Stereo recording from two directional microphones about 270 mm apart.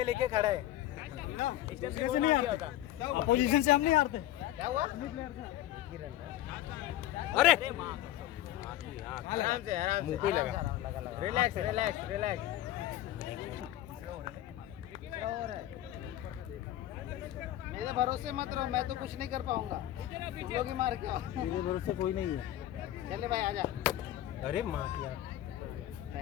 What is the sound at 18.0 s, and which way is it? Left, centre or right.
Speech, right.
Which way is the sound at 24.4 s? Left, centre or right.
Centre.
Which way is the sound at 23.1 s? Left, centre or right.
Right.